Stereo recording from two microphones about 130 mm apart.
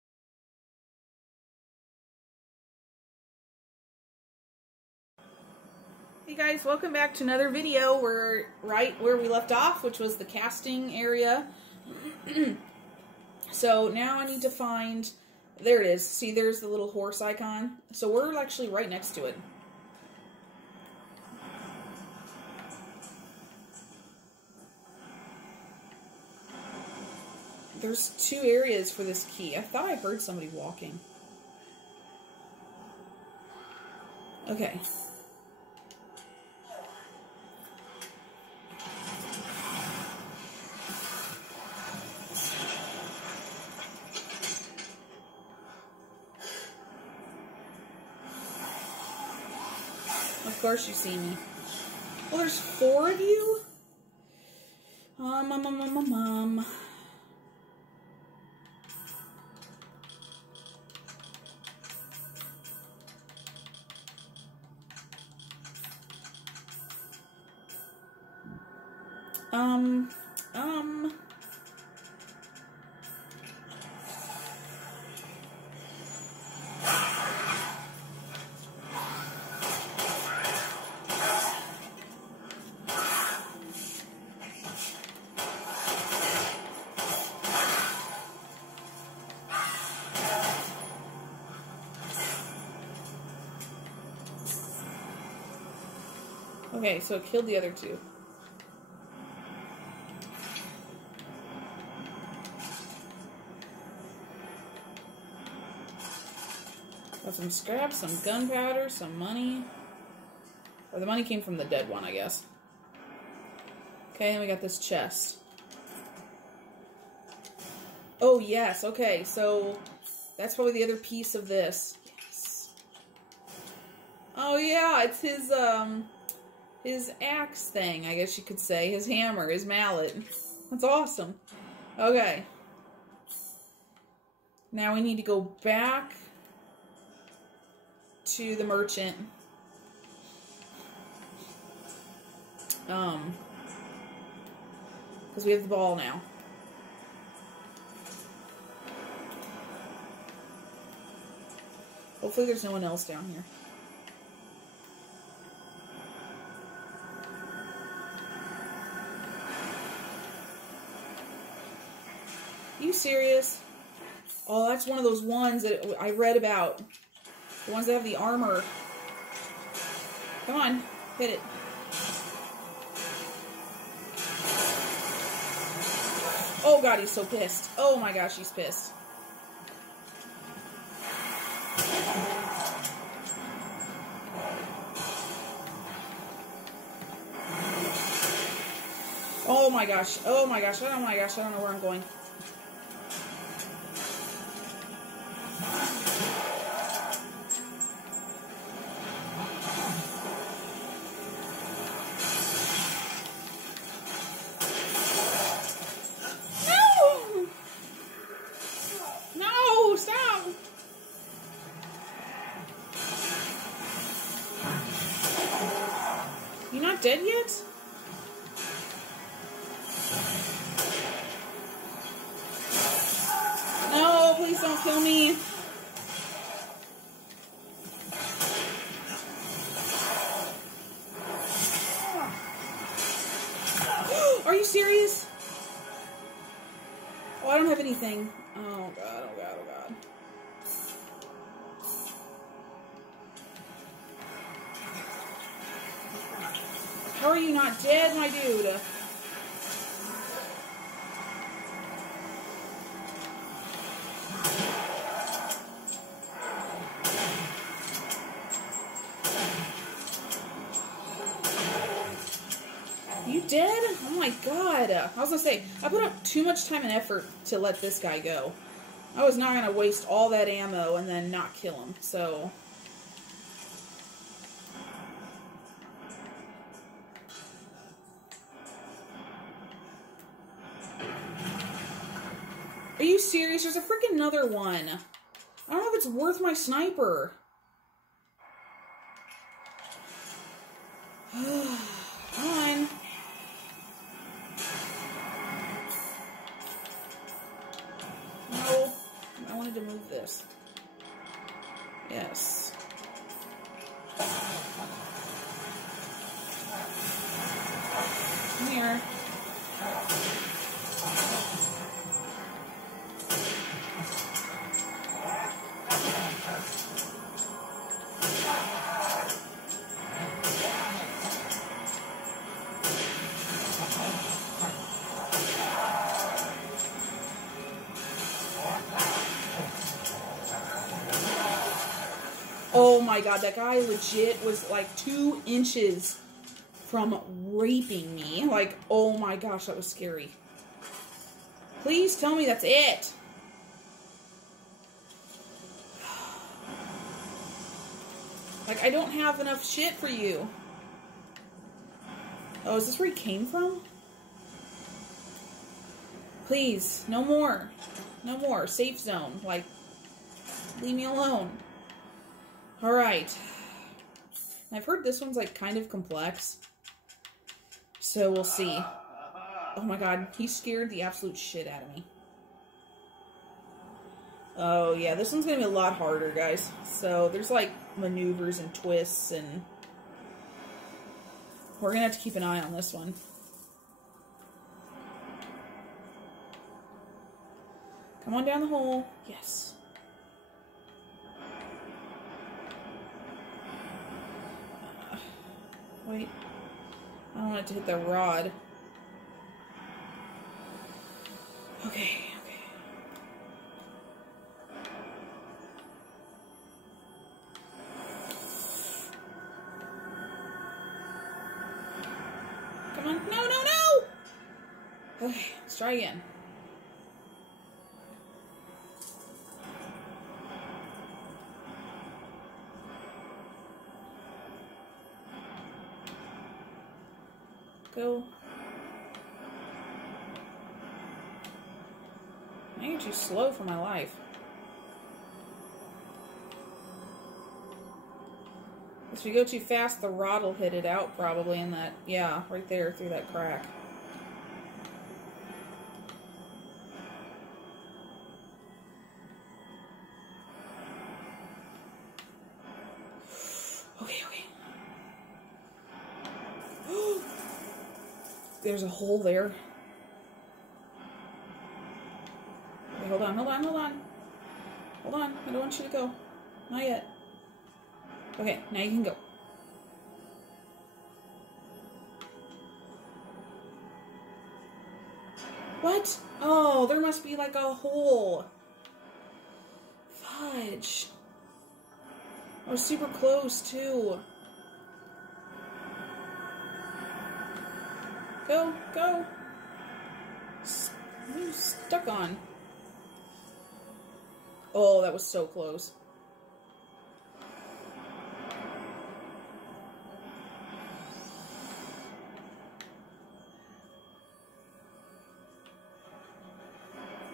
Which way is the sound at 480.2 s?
55° right (ahead or behind).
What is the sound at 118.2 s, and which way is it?
A woman's voice, 55° right (ahead or behind).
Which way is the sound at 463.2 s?
50° right (ahead or behind).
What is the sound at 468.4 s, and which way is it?
Speech, 55° right (ahead or behind).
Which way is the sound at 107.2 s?
55° right (ahead or behind).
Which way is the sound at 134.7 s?
55° right (ahead or behind).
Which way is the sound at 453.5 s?
55° right (ahead or behind).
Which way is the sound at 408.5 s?
15° right (ahead or behind).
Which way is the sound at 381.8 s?
55° right (ahead or behind).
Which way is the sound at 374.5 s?
50° right (ahead or behind).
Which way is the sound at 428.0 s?
55° right (ahead or behind).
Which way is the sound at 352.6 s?
60° right (ahead or behind).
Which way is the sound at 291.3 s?
50° right (ahead or behind).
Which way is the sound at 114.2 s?
55° right (ahead or behind).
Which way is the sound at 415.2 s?
55° right (ahead or behind).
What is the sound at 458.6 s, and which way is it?
Speech, 50° right (ahead or behind).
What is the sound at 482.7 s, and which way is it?
A woman's voice, 55° right (ahead or behind).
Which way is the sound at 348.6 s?
60° right (ahead or behind).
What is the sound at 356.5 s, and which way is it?
A woman's voice, 50° right (ahead or behind).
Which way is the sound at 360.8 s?
55° right (ahead or behind).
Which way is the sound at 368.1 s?
50° right (ahead or behind).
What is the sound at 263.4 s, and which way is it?
Speech, 55° right (ahead or behind).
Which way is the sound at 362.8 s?
55° right (ahead or behind).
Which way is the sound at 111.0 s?
55° right (ahead or behind).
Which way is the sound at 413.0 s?
55° right (ahead or behind).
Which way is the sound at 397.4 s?
55° right (ahead or behind).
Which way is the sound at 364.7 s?
55° right (ahead or behind).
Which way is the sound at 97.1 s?
55° right (ahead or behind).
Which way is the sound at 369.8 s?
55° right (ahead or behind).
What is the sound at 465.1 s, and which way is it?
A woman's voice, 55° right (ahead or behind).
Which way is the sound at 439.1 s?
55° right (ahead or behind).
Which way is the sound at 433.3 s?
55° right (ahead or behind).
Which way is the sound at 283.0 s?
55° right (ahead or behind).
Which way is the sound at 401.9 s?
50° right (ahead or behind).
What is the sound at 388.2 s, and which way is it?
A woman's voice, 55° right (ahead or behind).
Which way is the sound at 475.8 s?
55° right (ahead or behind).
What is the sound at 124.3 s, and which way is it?
A woman's voice, 55° right (ahead or behind).